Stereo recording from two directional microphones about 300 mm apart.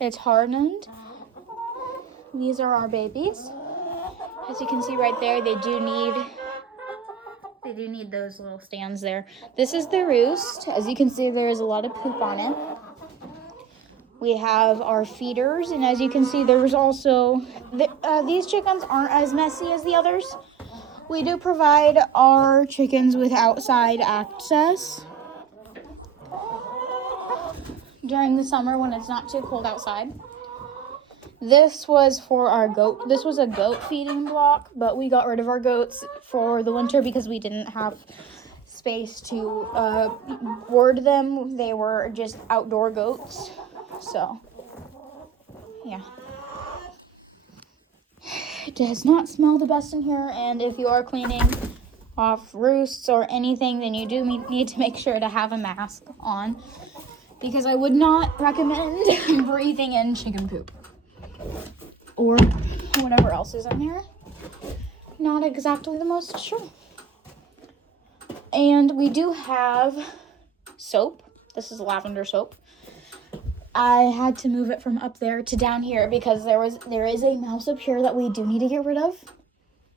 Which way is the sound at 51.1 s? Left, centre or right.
Centre.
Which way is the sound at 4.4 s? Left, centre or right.
Centre.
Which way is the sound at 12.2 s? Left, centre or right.
Centre.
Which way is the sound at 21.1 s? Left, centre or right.
Centre.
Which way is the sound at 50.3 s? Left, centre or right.
Centre.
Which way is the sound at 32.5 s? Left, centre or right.
Centre.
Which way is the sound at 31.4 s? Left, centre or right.
Centre.